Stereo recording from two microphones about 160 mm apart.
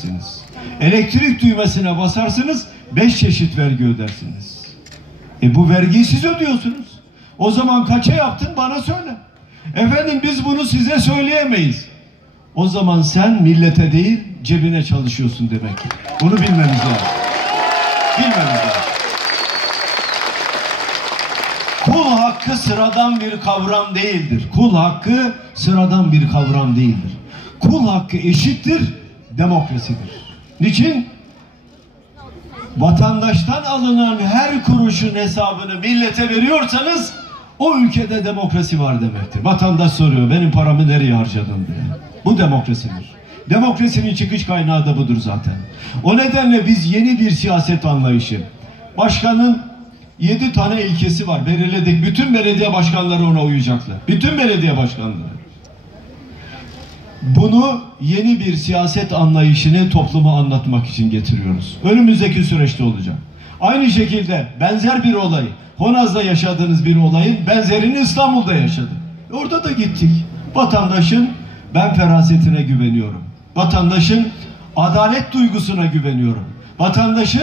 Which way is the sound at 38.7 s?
40° right (ahead or behind).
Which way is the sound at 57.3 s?
40° right (ahead or behind).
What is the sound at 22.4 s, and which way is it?
A man's voice, 45° right (ahead or behind).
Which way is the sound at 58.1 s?
40° right (ahead or behind).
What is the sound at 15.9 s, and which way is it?
Speech, 25° left (ahead or behind).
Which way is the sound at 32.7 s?
40° right (ahead or behind).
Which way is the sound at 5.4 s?
40° right (ahead or behind).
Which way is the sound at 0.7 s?
40° right (ahead or behind).